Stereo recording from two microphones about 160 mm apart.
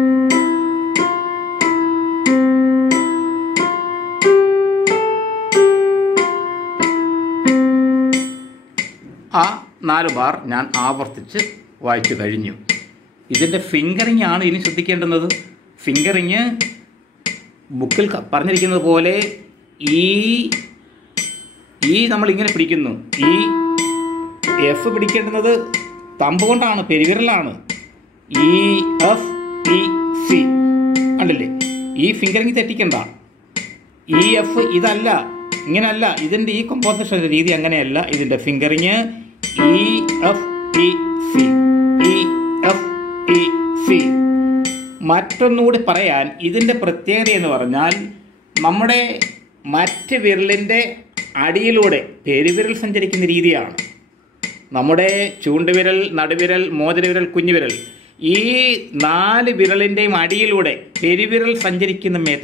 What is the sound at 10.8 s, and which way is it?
Speech, 25° right (ahead or behind).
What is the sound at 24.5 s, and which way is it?
Speech, 55° right (ahead or behind).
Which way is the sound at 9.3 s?
25° right (ahead or behind).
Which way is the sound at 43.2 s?
50° right (ahead or behind).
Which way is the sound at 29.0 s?
55° right (ahead or behind).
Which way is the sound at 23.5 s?
30° left (ahead or behind).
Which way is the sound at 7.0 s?
75° left (ahead or behind).